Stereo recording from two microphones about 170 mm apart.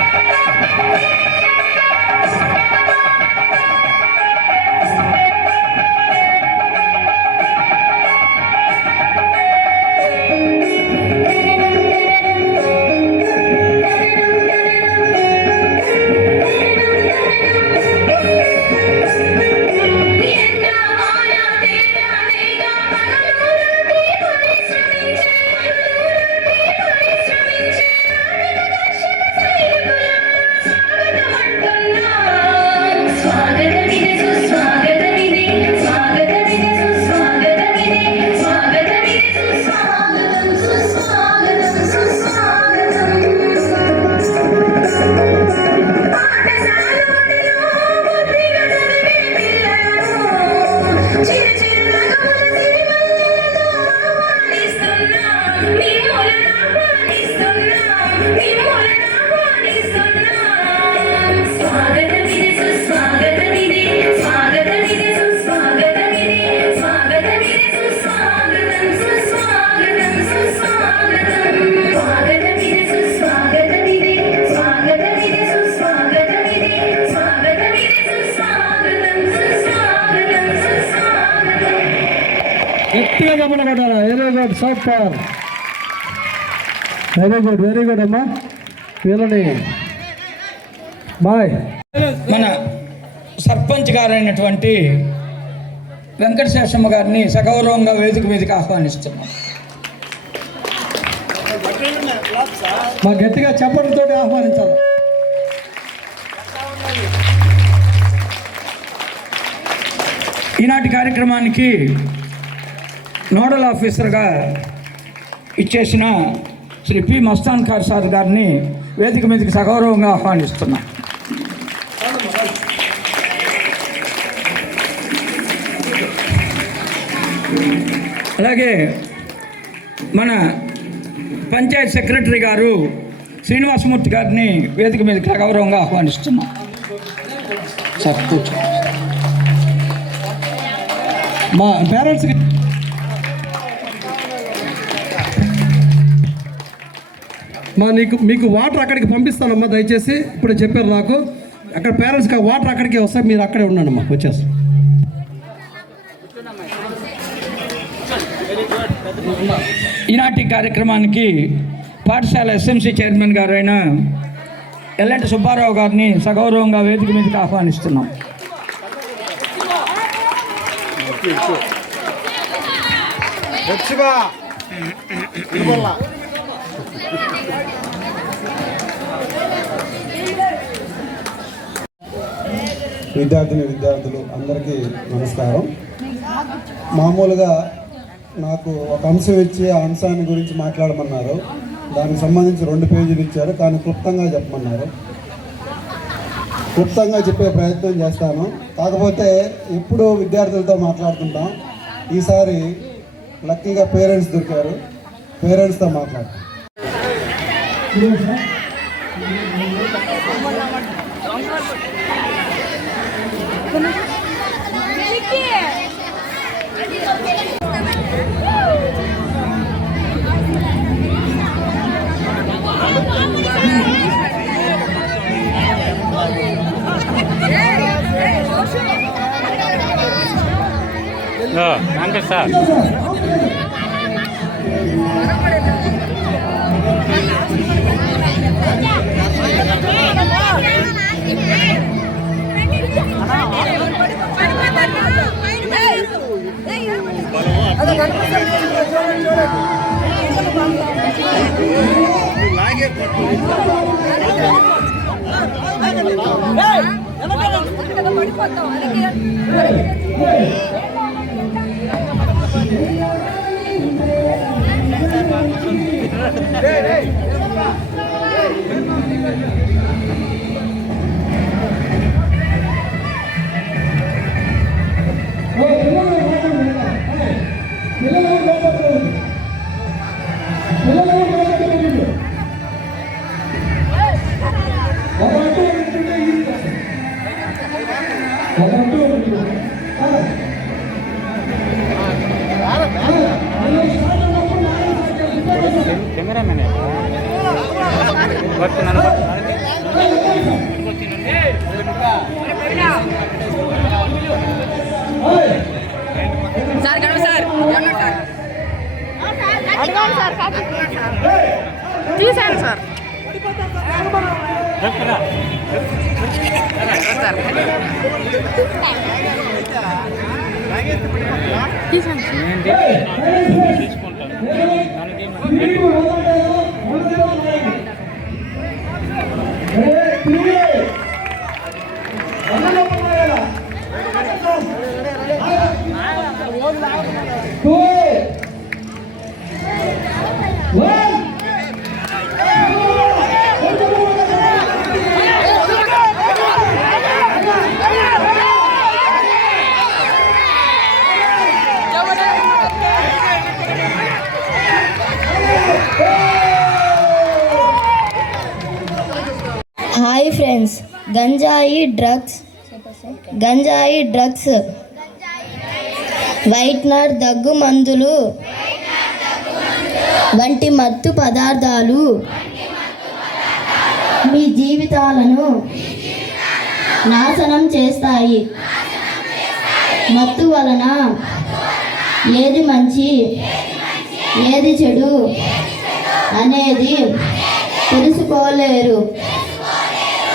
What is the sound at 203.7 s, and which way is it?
A man's voice, 15° left (ahead or behind).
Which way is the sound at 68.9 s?
10° right (ahead or behind).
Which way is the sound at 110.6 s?
60° right (ahead or behind).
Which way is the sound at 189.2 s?
15° left (ahead or behind).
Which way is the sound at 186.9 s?
15° left (ahead or behind).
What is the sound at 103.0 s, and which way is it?
A man's voice, 50° right (ahead or behind).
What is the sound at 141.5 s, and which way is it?
Speech, 35° right (ahead or behind).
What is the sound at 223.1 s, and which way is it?
Music, 35° left (ahead or behind).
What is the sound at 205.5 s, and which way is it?
A man's voice, 15° left (ahead or behind).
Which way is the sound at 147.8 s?
70° right (ahead or behind).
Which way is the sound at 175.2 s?
5° right (ahead or behind).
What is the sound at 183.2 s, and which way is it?
A man's voice, 15° left (ahead or behind).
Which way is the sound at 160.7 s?
35° right (ahead or behind).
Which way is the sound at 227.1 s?
70° right (ahead or behind).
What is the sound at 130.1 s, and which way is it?
A man's voice, 75° right (ahead or behind).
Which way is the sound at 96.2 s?
60° left (ahead or behind).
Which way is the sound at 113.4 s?
70° right (ahead or behind).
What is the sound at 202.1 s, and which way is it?
A man's voice, 15° left (ahead or behind).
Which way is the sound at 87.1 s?
40° right (ahead or behind).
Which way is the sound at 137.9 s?
30° right (ahead or behind).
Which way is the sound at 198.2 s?
20° left (ahead or behind).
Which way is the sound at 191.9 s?
15° left (ahead or behind).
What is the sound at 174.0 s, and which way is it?
Speech, 50° left (ahead or behind).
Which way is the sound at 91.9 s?
50° left (ahead or behind).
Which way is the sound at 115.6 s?
50° right (ahead or behind).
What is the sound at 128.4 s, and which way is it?
Speech, 75° right (ahead or behind).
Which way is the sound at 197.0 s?
15° left (ahead or behind).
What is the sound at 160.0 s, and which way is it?
Speech, 30° right (ahead or behind).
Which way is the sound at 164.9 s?
50° right (ahead or behind).